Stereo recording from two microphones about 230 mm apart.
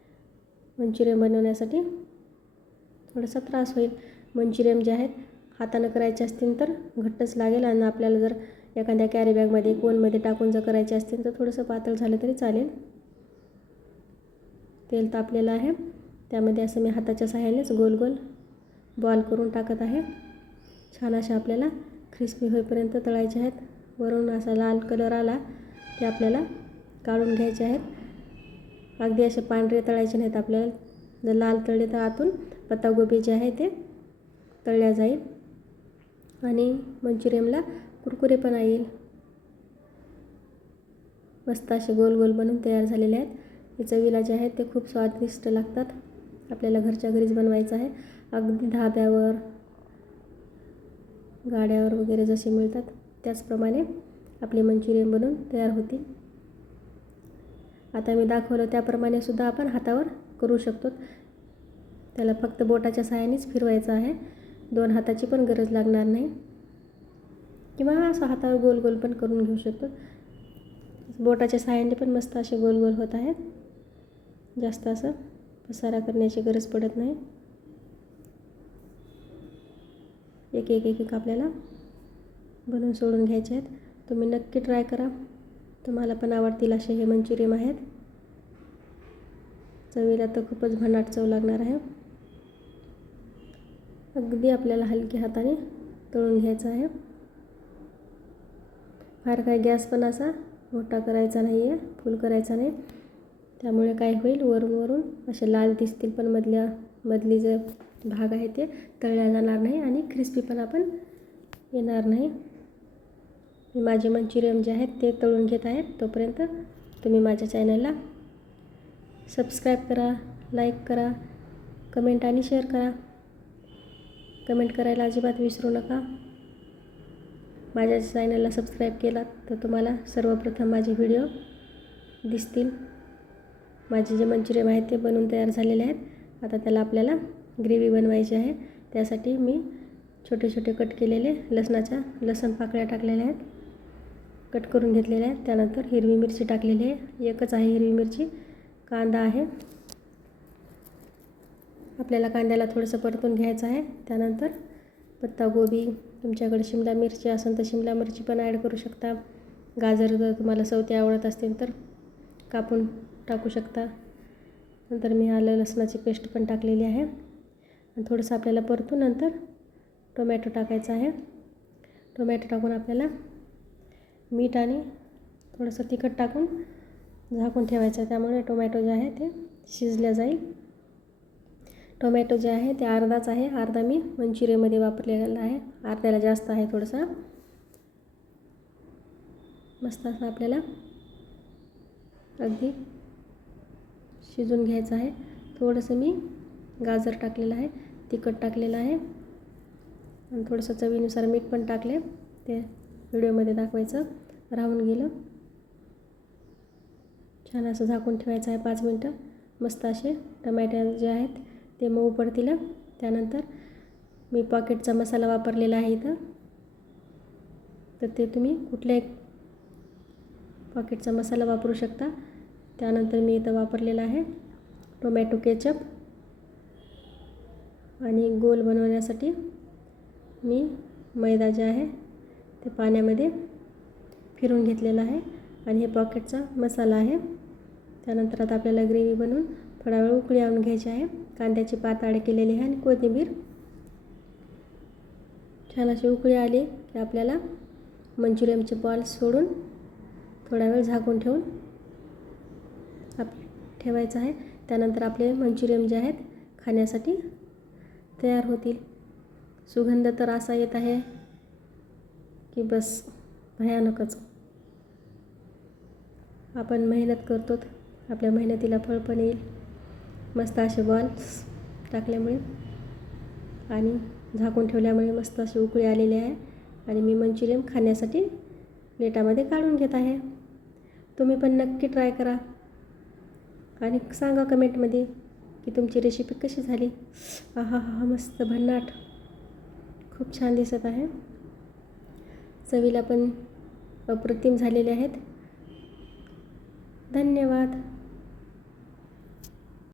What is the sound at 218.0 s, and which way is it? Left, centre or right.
A woman's voice, centre.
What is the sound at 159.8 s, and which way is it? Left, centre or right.
A woman's voice, centre.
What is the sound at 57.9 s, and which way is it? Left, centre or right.
A woman's voice, centre.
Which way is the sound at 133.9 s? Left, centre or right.
Centre.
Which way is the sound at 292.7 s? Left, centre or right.
Centre.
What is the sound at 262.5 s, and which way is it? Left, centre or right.
A woman's voice, centre.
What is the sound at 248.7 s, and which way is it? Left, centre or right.
Speech, centre.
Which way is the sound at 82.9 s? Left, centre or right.
Centre.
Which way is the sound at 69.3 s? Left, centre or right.
Centre.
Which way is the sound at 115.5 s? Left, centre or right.
Centre.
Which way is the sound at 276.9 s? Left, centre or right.
Centre.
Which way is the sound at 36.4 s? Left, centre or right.
Centre.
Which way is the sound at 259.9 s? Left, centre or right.
Centre.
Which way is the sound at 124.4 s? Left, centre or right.
Centre.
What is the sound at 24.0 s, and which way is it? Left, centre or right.
A woman's voice, centre.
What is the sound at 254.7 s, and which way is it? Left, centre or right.
A woman's voice, centre.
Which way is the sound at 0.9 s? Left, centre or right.
Centre.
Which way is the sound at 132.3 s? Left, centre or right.
Centre.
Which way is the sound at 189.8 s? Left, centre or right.
Centre.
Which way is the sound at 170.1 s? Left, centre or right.
Centre.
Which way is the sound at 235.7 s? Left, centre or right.
Centre.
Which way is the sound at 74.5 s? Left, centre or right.
Centre.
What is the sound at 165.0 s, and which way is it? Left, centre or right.
A woman's voice, centre.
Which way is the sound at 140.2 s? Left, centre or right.
Centre.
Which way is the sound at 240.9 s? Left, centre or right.
Centre.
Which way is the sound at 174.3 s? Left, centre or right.
Centre.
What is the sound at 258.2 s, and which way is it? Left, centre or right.
A woman's voice, centre.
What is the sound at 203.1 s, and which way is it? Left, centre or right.
A woman's voice, centre.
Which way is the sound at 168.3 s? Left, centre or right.
Centre.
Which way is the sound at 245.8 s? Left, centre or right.
Centre.